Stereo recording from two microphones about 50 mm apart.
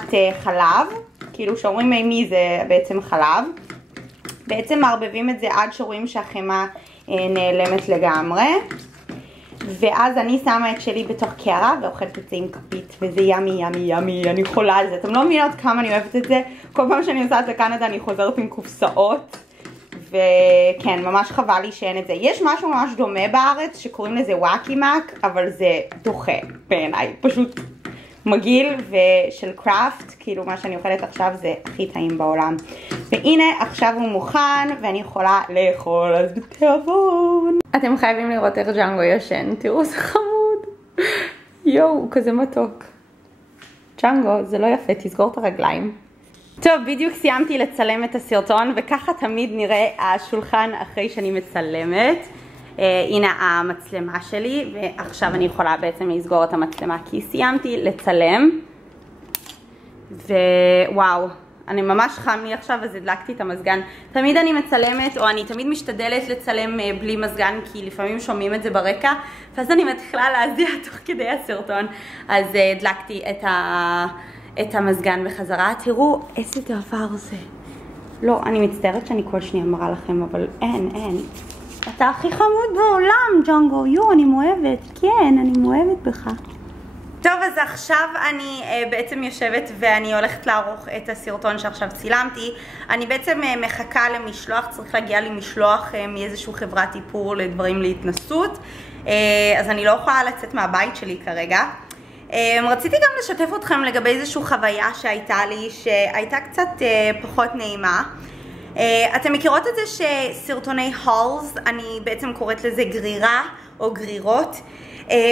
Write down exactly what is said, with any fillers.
חלב, כאילו שאומרים מימי זה בעצם חלב. בעצם מערבבים את זה עד שרואים שהחמאה נעלמת לגמרי. ואז אני שמה את שלי בתוך קערה ואוכלת את זה עם כפית, וזה ימי ימי ימי, אני חולה על זה. אתם לא מבינות כמה אני אוהבת את זה. כל פעם שאני עושה את זה קנדה אני חוזרת עם קופסאות, וכן, ממש חבל לי שאין את זה. יש משהו ממש דומה בארץ שקוראים לזה וואקי מאק, אבל זה דוחה בעיניי, פשוט מגעיל, ושל קראפט, כאילו מה שאני אוכלת עכשיו זה הכי טעים בעולם. והנה עכשיו הוא מוכן ואני יכולה לאכול, אז בתיאבון. אתם חייבים לראות איך ג'אנגו ישן, תראו זה חמוד, יואו, הוא כזה מתוק. ג'אנגו, זה לא יפה, תסגור את הרגליים. טוב, בדיוק סיימתי לצלם את הסרטון, וככה תמיד נראה השולחן אחרי שאני מצלמת. אה, הנה המצלמה שלי, ועכשיו אני יכולה בעצם לסגור את המצלמה, כי סיימתי לצלם. ווואו, אני ממש חם לי עכשיו, אז הדלקתי את המזגן. תמיד אני מצלמת, או אני תמיד משתדלת לצלם אה, בלי מזגן, כי לפעמים שומעים את זה ברקע, ואז אני מתחילה להזיע תוך כדי הסרטון, אז אה, הדלקתי את ה... את המזגן בחזרה. תראו איזה דבר זה. לא, אני מצטערת שאני כל שניה מראה לכם, אבל אין, אין. אתה הכי חמוד בעולם, ג'אנגו. יו, אני מאוהבת. כן, אני מאוהבת בך. טוב, אז עכשיו אני uh, בעצם יושבת ואני הולכת לערוך את הסרטון שעכשיו צילמתי. אני בעצם uh, מחכה למשלוח, צריך להגיע לי משלוח uh, מאיזשהו חברת איפור לדברים להתנסות. Uh, אז אני לא יכולה לצאת מהבית שלי כרגע. רציתי גם לשתף אתכם לגבי איזושהי חוויה שהייתה לי, שהייתה קצת פחות נעימה. אתם מכירות את זה שסרטוני הולס, אני בעצם קוראת לזה גרירה או גרירות,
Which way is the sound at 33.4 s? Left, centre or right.
Right.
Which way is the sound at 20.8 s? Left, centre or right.
Centre.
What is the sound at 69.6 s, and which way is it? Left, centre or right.
A woman's voice, centre.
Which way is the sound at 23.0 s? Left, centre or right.
Right.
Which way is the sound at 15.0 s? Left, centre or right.
Centre.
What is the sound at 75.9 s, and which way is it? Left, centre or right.
A woman's voice, left.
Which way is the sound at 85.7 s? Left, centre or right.
Centre.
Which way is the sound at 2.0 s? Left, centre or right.
Right.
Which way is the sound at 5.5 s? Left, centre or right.
Right.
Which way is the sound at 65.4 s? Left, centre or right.
Centre.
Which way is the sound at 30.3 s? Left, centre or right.
Centre.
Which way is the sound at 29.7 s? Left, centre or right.
Right.